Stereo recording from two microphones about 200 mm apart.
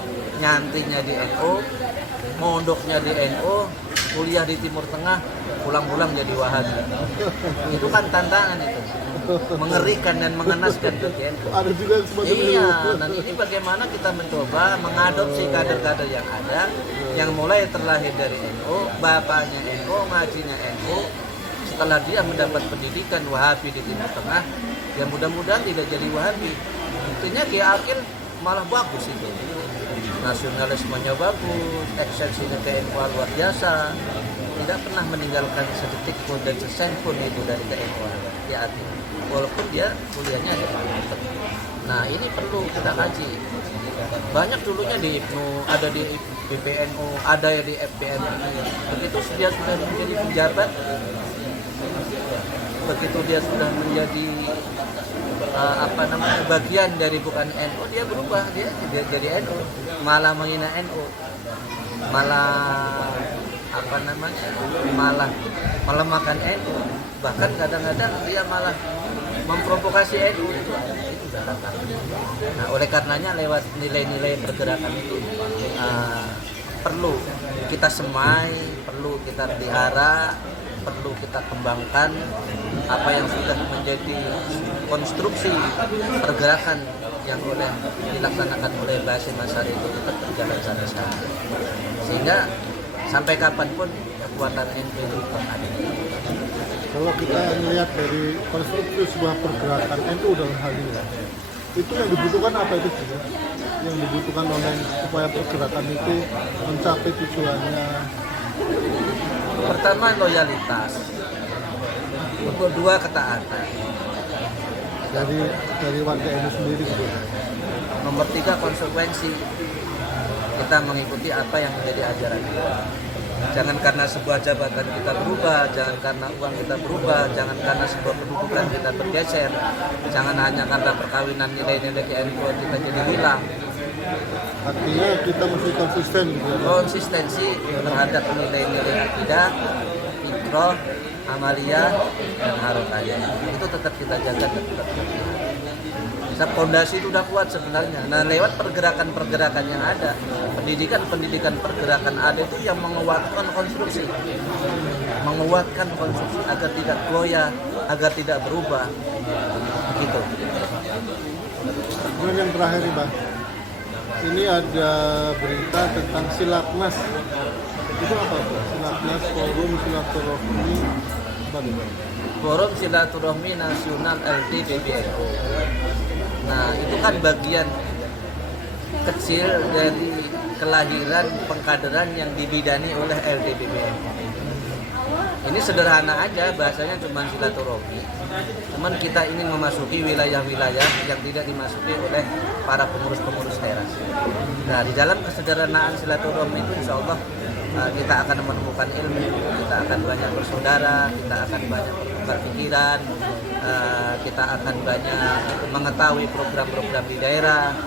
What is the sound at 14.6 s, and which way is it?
Speech, 15° left (ahead or behind).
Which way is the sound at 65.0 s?
15° left (ahead or behind).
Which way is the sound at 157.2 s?
15° left (ahead or behind).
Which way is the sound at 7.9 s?
20° left (ahead or behind).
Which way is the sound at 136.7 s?
15° left (ahead or behind).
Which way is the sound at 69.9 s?
15° left (ahead or behind).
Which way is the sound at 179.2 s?
15° left (ahead or behind).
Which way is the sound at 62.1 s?
15° left (ahead or behind).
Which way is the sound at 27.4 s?
20° left (ahead or behind).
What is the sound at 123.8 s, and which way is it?
Speech, 15° left (ahead or behind).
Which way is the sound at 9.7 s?
15° left (ahead or behind).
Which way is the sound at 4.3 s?
15° left (ahead or behind).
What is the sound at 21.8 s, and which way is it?
Speech, 15° left (ahead or behind).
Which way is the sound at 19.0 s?
15° left (ahead or behind).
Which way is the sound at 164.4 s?
10° right (ahead or behind).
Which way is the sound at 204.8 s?
15° left (ahead or behind).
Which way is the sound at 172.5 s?
15° left (ahead or behind).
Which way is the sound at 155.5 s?
15° left (ahead or behind).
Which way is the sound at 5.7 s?
15° left (ahead or behind).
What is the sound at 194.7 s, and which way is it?
Speech, 15° left (ahead or behind).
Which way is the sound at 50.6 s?
15° left (ahead or behind).